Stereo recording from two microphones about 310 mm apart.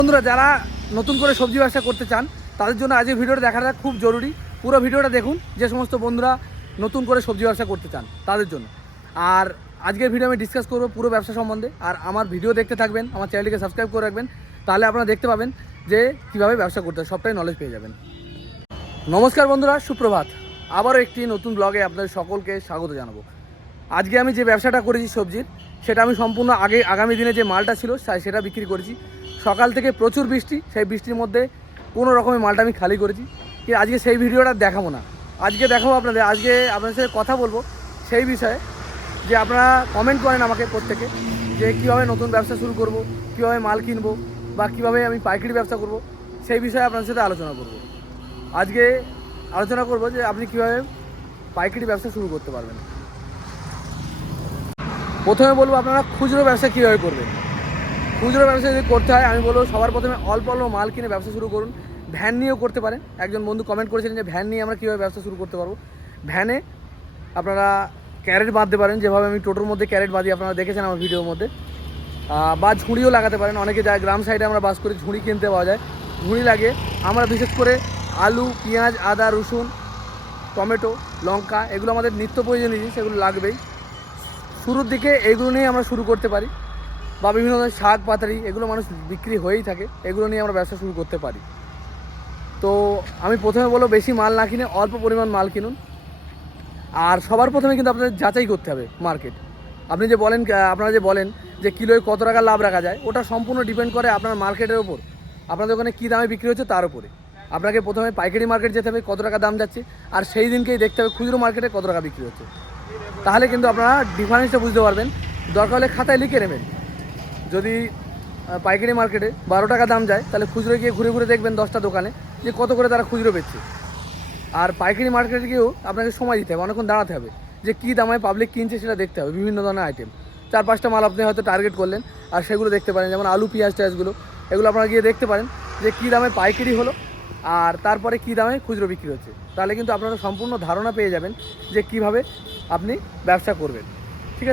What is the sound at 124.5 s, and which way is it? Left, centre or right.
Speech, centre.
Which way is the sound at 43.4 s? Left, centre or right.
Centre.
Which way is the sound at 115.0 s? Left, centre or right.
Right.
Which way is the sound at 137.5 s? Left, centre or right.
Centre.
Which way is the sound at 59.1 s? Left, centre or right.
Centre.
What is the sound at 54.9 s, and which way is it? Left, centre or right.
Speech, centre.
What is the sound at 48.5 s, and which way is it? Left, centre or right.
Speech, centre.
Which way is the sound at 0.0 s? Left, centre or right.
Centre.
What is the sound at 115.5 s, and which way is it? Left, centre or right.
Speech, centre.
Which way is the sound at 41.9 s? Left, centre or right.
Centre.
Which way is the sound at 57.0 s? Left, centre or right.
Left.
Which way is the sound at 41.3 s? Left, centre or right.
Right.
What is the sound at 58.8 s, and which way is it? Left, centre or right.
Speech, left.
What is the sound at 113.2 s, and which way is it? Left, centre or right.
Speech, centre.